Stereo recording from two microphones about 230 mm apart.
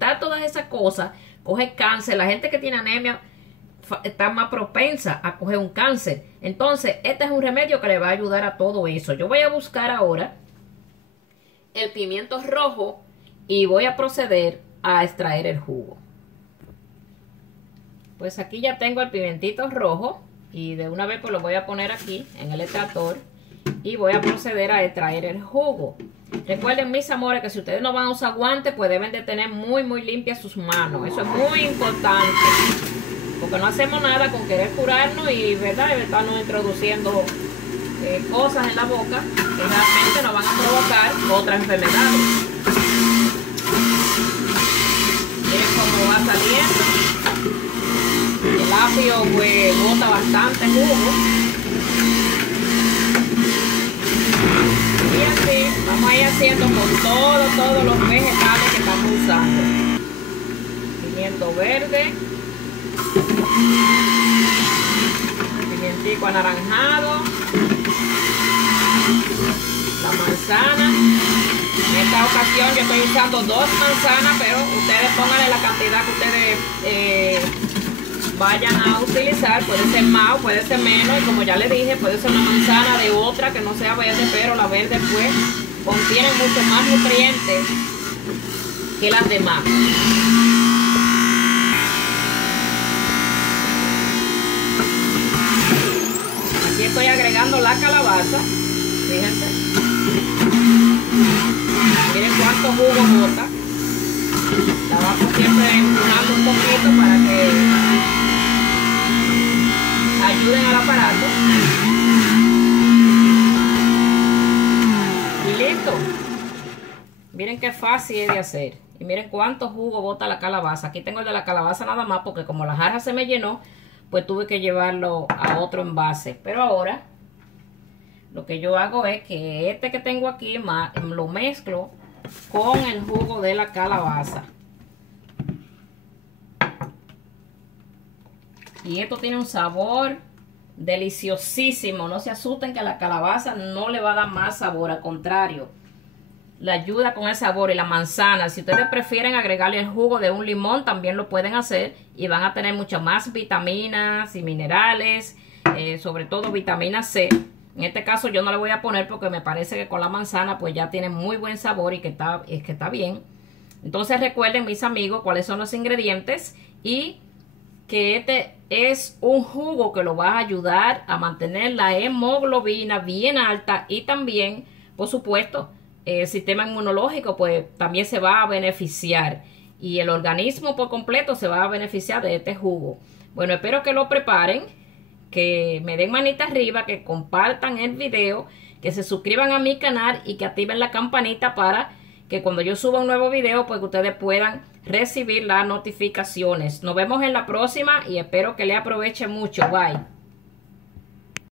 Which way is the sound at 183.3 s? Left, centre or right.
Centre.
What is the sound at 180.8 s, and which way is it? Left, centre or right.
Speech, centre.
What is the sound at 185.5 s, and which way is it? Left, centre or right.
Speech, centre.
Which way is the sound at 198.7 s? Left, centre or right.
Centre.